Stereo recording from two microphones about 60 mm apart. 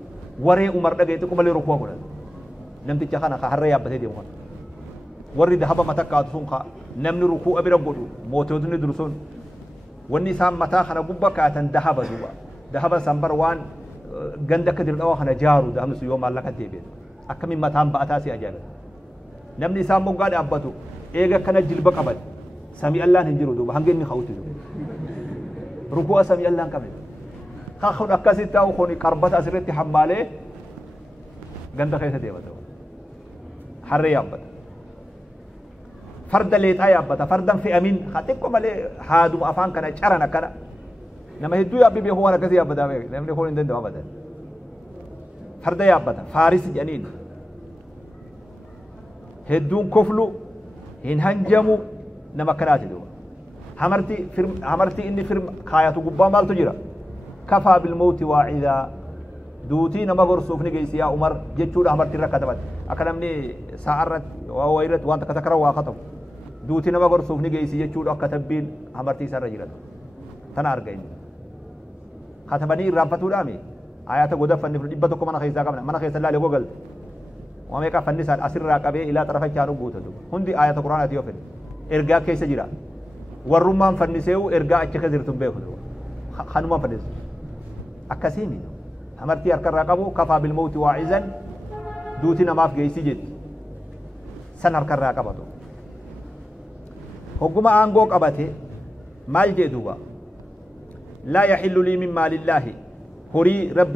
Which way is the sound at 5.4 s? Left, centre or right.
Centre.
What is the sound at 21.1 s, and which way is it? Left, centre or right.
A man's voice, left.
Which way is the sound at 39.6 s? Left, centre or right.
Centre.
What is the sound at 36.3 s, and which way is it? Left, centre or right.
A man's voice, left.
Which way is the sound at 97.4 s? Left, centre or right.
Left.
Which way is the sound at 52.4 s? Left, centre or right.
Left.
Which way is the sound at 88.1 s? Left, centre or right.
Centre.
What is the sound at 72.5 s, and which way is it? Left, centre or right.
A man's voice, centre.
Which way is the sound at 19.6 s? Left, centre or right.
Centre.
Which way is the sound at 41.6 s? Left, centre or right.
Centre.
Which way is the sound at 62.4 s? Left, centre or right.
Left.